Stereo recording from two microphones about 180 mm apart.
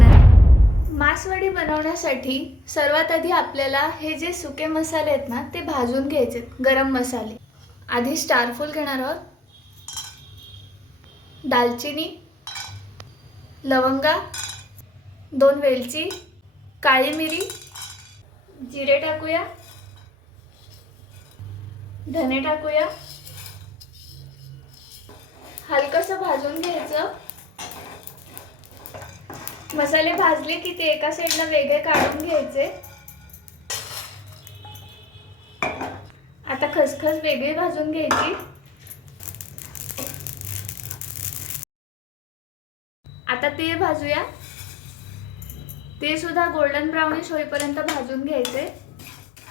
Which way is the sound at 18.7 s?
30° left (ahead or behind).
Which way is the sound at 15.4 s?
15° left (ahead or behind).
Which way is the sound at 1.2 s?
30° left (ahead or behind).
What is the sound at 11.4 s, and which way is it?
A woman's voice, 20° left (ahead or behind).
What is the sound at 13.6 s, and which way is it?
A woman's voice, 15° left (ahead or behind).